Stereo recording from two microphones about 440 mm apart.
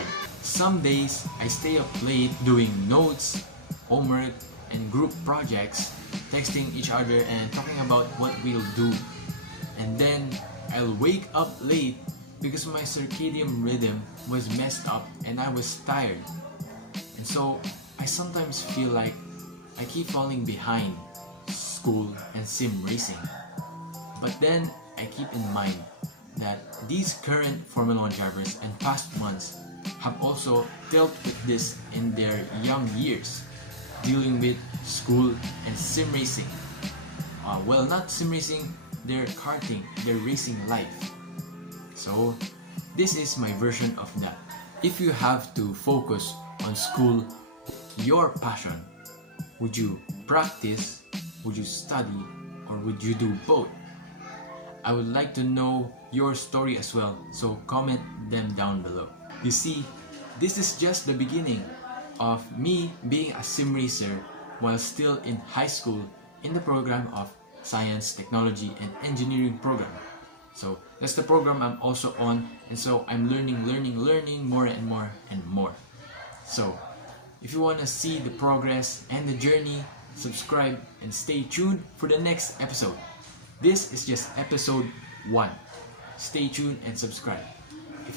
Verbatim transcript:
Some days, I stay up late doing notes, homework, and group projects, texting each other and talking about what we'll do. And then, I'll wake up late because my circadian rhythm was messed up and I was tired. And so, I sometimes feel like I keep falling behind school and sim racing. But then, I keep in mind that these current Formula One drivers and past ones have also dealt with this in their young years, dealing with school and sim racing. Uh, well, not sim racing, their karting, their racing life. So, this is my version of that. If you have to focus on school, your passion, would you practice, would you study, or would you do both? I would like to know your story as well, so comment them down below. You see, this is just the beginning of me being a sim racer while still in high school in the program of Science, Technology, and Engineering program. So that's the program I'm also on, and so I'm learning, learning, learning more and more and more. So if you want to see the progress and the journey, subscribe and stay tuned for the next episode. This is just episode one. Stay tuned and subscribe.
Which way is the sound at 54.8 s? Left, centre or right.
Left.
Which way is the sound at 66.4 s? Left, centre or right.
Left.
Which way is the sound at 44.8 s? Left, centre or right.
Left.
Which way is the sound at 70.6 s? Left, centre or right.
Left.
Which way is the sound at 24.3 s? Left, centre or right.
Left.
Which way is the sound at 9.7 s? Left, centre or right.
Left.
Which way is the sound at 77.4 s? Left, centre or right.
Left.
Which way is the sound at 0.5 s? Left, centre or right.
Left.